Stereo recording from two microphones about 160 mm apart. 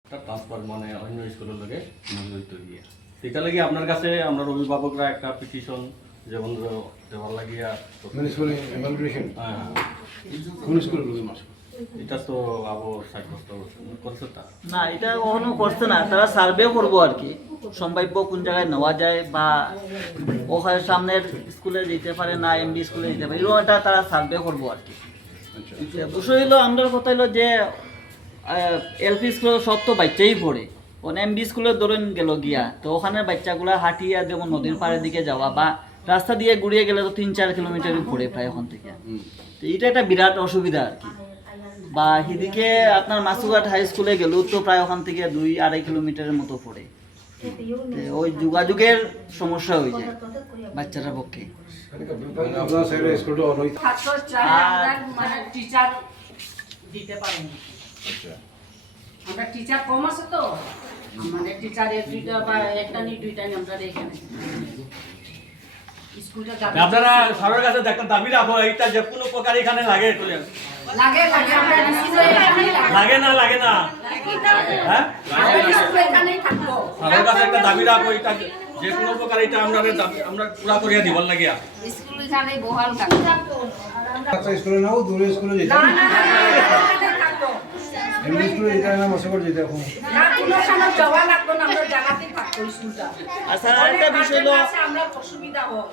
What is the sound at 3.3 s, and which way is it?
A man's voice, 15° right (ahead or behind).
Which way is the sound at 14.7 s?
15° left (ahead or behind).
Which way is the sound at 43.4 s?
20° left (ahead or behind).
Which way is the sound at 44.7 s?
20° left (ahead or behind).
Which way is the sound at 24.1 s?
20° left (ahead or behind).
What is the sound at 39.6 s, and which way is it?
A man's voice, centre (ahead or behind).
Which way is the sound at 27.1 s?
15° left (ahead or behind).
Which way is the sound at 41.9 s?
5° left (ahead or behind).